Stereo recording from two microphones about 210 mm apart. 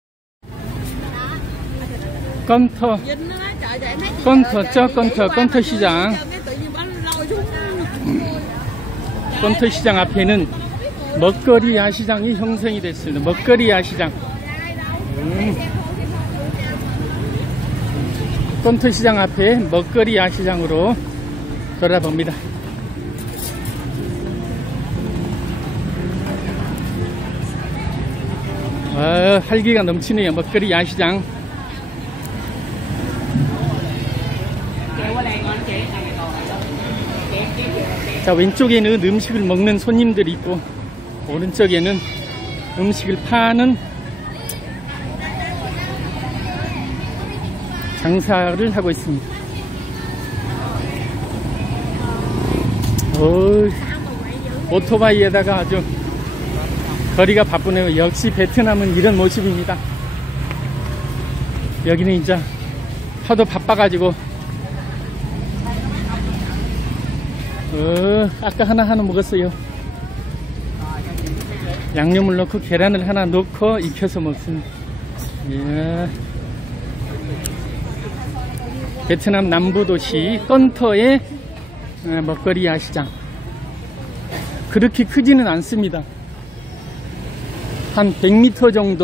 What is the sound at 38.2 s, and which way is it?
Speech, 10° left (ahead or behind).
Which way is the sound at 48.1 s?
10° left (ahead or behind).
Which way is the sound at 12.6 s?
Centre (ahead or behind).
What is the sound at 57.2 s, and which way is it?
Speech, 5° left (ahead or behind).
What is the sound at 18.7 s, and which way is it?
Speech, 15° left (ahead or behind).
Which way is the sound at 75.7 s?
Centre (ahead or behind).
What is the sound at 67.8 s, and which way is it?
Speech, 15° left (ahead or behind).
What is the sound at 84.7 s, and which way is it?
Speech, 5° left (ahead or behind).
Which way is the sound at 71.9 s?
5° left (ahead or behind).